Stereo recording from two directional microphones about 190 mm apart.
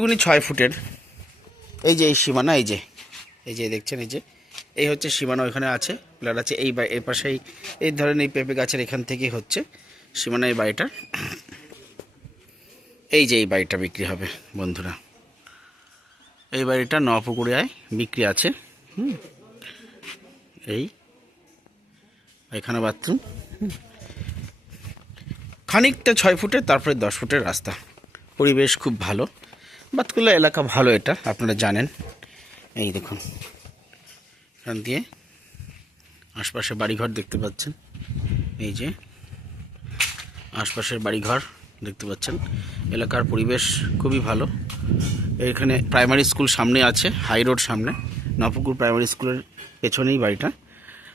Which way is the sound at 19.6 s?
Centre (ahead or behind).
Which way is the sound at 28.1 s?
15° left (ahead or behind).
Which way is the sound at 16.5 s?
Centre (ahead or behind).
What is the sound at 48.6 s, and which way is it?
Speech, 15° right (ahead or behind).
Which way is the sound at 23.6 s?
Centre (ahead or behind).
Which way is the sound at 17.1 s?
Centre (ahead or behind).